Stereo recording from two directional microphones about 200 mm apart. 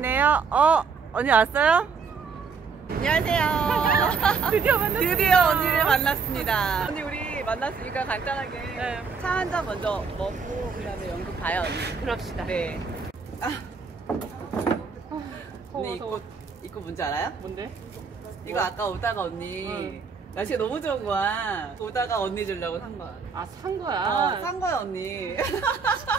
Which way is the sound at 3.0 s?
5° left (ahead or behind).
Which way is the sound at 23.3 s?
20° right (ahead or behind).